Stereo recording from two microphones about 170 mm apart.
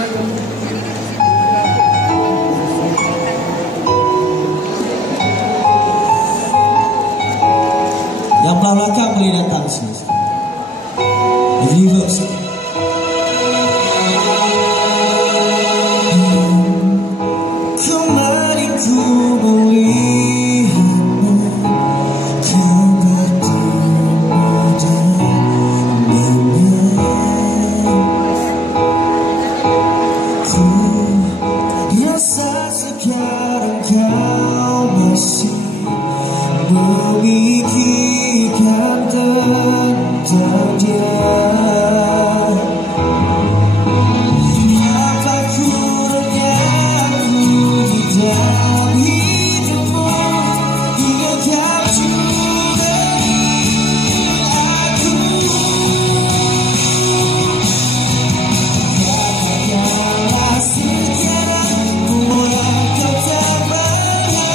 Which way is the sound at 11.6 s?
35° left (ahead or behind).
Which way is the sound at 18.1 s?
40° left (ahead or behind).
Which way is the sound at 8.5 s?
40° left (ahead or behind).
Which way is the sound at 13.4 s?
35° left (ahead or behind).